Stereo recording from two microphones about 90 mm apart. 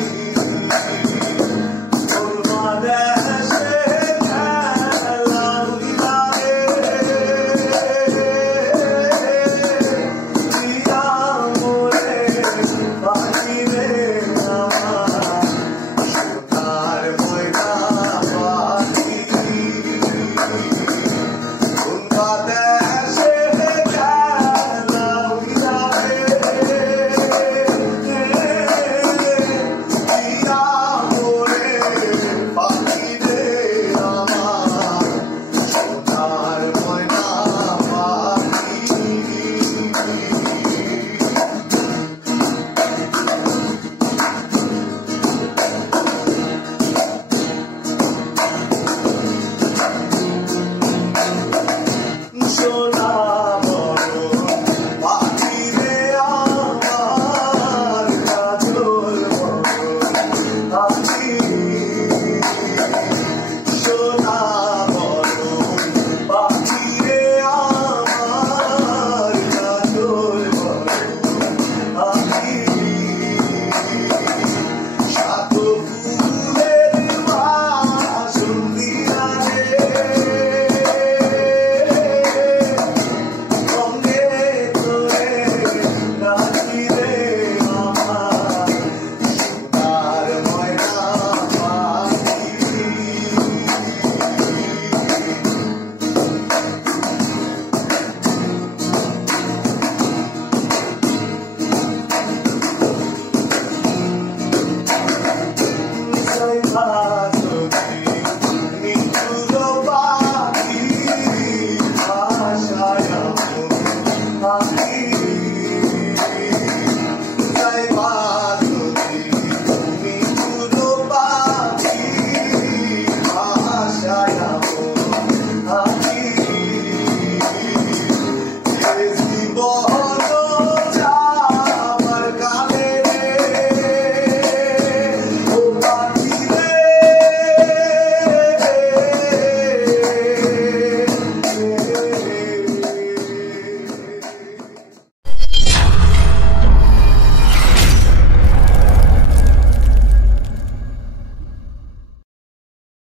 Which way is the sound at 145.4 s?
Centre (ahead or behind).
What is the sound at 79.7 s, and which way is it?
Music, 35° left (ahead or behind).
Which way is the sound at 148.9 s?
Centre (ahead or behind).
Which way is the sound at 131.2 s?
35° left (ahead or behind).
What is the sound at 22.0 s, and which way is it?
Music, 35° left (ahead or behind).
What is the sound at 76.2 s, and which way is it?
Music, 35° left (ahead or behind).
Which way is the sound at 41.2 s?
35° left (ahead or behind).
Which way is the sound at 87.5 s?
35° left (ahead or behind).